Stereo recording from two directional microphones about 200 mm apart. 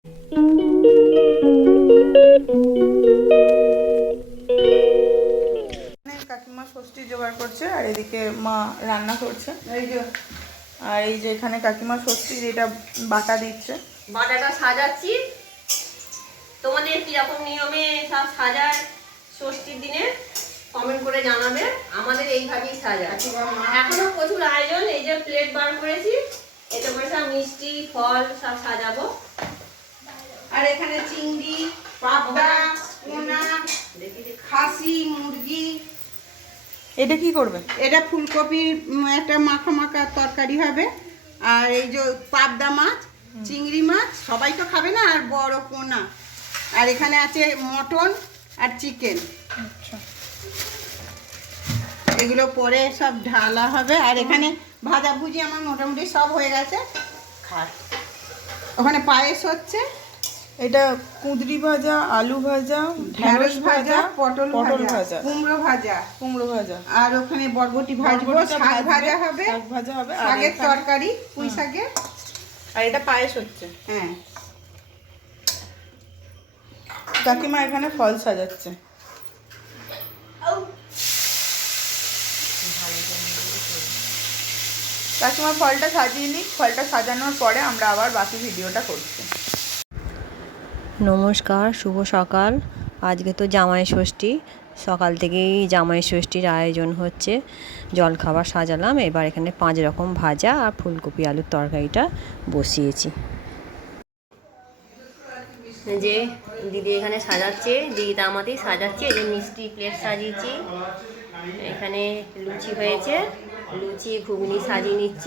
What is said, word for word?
কাকিমা ষষ্ঠী জোগাড় করছে আর এদিকে মা রান্না করছে। আর এই যে এখানে কাকিমা ষষ্ঠী যেটা বাটা দিচ্ছে, বাটাটা সাজাচ্ছি। তোমাদের কিরকম নিয়মে সব সাজায় ষষ্ঠীর দিনে কমেন্ট করে জানাবে। আমাদের এইভাবেই সাজায়। এখনো প্রচুর আয়োজন। এই যে প্লেট বার করেছি, এতে করে সব মিষ্টি ফল সব সাজাবো। আর এখানে চিংড়ি, পাবদা, পোনা, খাসি, মুরগি। এটা কি করবে? এটা ফুলকপির একটা মাখা মাখা তরকারি হবে। আর এই যে পাবদা মাছ, চিংড়ি মাছ, সবাই তো খাবে না, আর বড় পোনা। আর এখানে আছে মটন আর চিকেন। আচ্ছা, এগুলো পরে সব ঢালা হবে। আর এখানে ভাজা ভুজি আমার মোটামুটি সব হয়ে গেছে। খায় ওখানে পায়েস হচ্ছে। এটা কুঁদরি ভাজা, আলু ভাজা, ঢেঁড়স ভাজা, পটল ভাজা, কুমড়ো ভাজা, কুমড়ো ভাজা। আর ওখানে বরবটি ভাজবো, শাক ভাজা হবে, শাক ভাজা হবে, শাকের তরকারি, পুঁই শাকের। আর এটা পায়েস হচ্ছে। হ্যাঁ, কাকিমা এখানে ফল সাজাচ্ছে। কাকিমা ফলটা সাজিয়ে নিই। ফলটা সাজানোর পরে আমরা আবার বাকি ভিডিওটা করছি। নমস্কার, শুভ সকাল। আজকে তো জামাই ষষ্ঠী। সকাল থেকেই জামাই ষষ্ঠীর আয়োজন হচ্ছে। জলখাবার সাজালাম। এবার এখানে পাঁচ রকম ভাজা আর ফুলকপি আলুর তরকারিটা বসিয়েছি। যে দিদি এখানে সাজাচ্ছে, দিদি তামাতেই সাজাচ্ছে। এই যে মিষ্টি প্লেট সাজিয়েছি। এখানে লুচি হয়েছে, লুচি ঘুগনি সাজিয়ে নিচ্ছি।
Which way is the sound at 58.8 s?
25° right (ahead or behind).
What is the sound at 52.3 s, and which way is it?
A woman's voice, 45° right (ahead or behind).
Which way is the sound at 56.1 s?
40° right (ahead or behind).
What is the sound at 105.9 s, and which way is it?
A woman's voice, 10° left (ahead or behind).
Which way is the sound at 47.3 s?
50° right (ahead or behind).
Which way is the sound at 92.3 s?
40° right (ahead or behind).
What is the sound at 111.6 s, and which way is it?
A woman's voice, 10° left (ahead or behind).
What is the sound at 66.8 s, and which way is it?
A woman's voice, 40° right (ahead or behind).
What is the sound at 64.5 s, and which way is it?
Speech, 10° left (ahead or behind).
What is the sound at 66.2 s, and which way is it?
Speech, 5° left (ahead or behind).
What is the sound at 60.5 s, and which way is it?
Speech, 15° left (ahead or behind).